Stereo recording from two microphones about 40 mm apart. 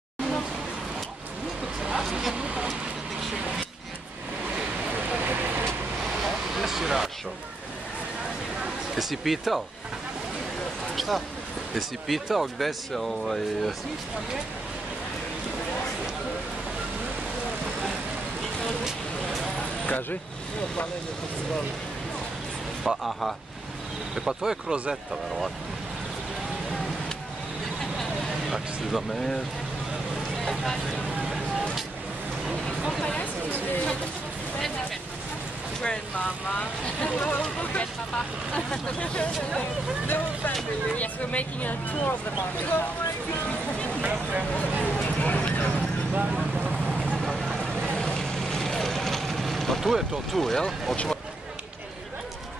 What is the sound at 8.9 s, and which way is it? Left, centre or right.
Speech, centre.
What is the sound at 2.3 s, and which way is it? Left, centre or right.
Speech, right.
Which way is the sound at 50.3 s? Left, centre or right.
Centre.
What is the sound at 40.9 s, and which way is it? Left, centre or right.
Speech, left.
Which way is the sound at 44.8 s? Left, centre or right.
Left.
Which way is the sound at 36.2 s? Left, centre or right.
Left.